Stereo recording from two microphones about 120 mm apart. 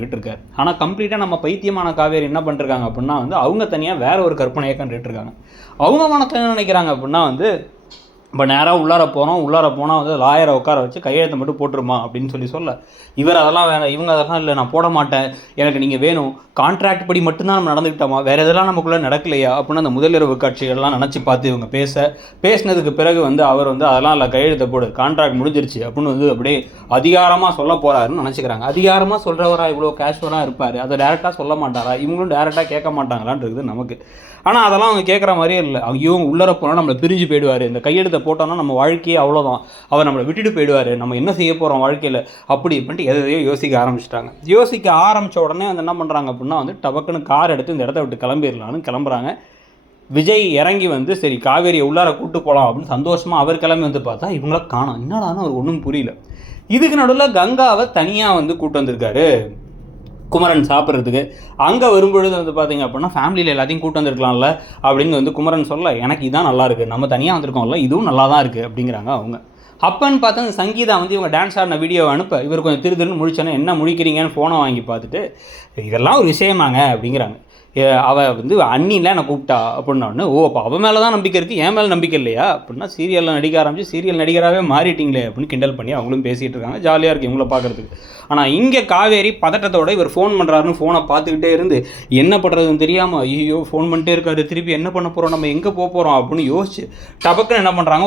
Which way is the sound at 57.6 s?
40° left (ahead or behind).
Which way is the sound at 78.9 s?
40° left (ahead or behind).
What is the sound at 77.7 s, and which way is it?
Speech, 40° left (ahead or behind).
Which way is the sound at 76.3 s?
25° left (ahead or behind).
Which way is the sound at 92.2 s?
55° left (ahead or behind).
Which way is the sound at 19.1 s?
30° left (ahead or behind).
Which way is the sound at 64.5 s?
35° left (ahead or behind).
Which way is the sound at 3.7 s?
45° left (ahead or behind).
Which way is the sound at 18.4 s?
10° left (ahead or behind).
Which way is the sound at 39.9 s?
5° right (ahead or behind).